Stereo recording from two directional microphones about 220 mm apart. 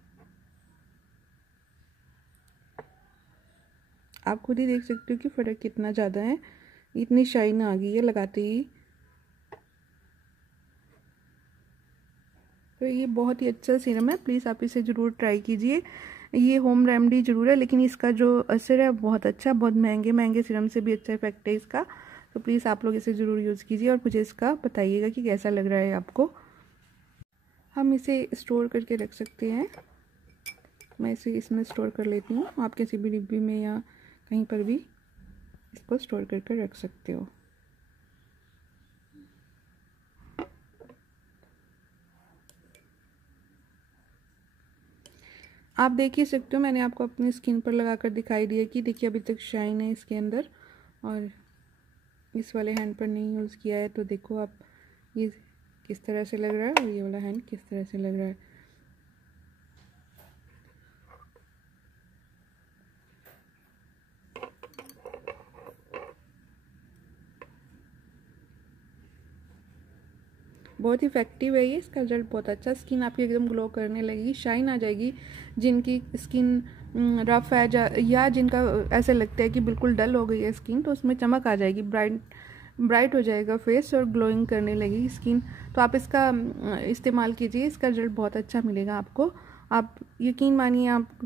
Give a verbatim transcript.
आप खुद ही देख सकते हो कि फ़र्क कितना ज़्यादा है, इतनी शाइन आ गई है लगाते ही। तो ये बहुत ही अच्छा सीरम है, प्लीज़ आप इसे ज़रूर ट्राई कीजिए। ये होम रेमेडी ज़रूर है, लेकिन इसका जो असर है बहुत अच्छा, बहुत महंगे महंगे सीरम से भी अच्छा इफेक्ट है इसका। तो प्लीज़ आप लोग इसे ज़रूर यूज़ कीजिए और मुझे इसका बताइएगा कि कैसा लग रहा है आपको। हम इसे स्टोर करके रख सकते हैं। मैं इसे इसमें स्टोर कर लेती हूँ, आप किसी भी डिब्बी में या कहीं पर भी इसको स्टोर करके रख सकते हो। आप देख ही सकते हो, मैंने आपको अपनी स्किन पर लगाकर दिखाई दिया कि देखिए अभी तक शाइन है इसके अंदर, और इस वाले हैंड पर नहीं यूज़ किया है। तो देखो आप ये किस तरह से लग रहा है और ये वाला हैंड किस तरह से लग रहा है। बहुत इफेक्टिव है ये, इसका रिजल्ट बहुत अच्छा। स्किन आपकी एकदम ग्लो करने लगेगी, शाइन आ जाएगी। जिनकी स्किन रफ है या जिनका ऐसे लगता है कि बिल्कुल डल हो गई है स्किन, तो उसमें चमक आ जाएगी, ब्राइट ब्राइट हो जाएगा फेस और ग्लोइंग करने लगेगी स्किन। तो आप इसका इस्तेमाल कीजिए, इसका रिजल्ट बहुत अच्छा मिलेगा आपको। आप यकीन मानिए, आप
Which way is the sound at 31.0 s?
15° right (ahead or behind).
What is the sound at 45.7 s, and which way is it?
Speech, 20° right (ahead or behind).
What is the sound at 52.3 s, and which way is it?
Speech, 20° right (ahead or behind).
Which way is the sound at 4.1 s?
15° right (ahead or behind).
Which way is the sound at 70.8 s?
20° right (ahead or behind).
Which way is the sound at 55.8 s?
20° right (ahead or behind).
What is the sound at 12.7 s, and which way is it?
Speech, 15° right (ahead or behind).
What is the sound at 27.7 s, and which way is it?
Speech, 15° right (ahead or behind).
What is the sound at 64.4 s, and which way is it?
Cutlery, 15° right (ahead or behind).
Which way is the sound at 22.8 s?
15° right (ahead or behind).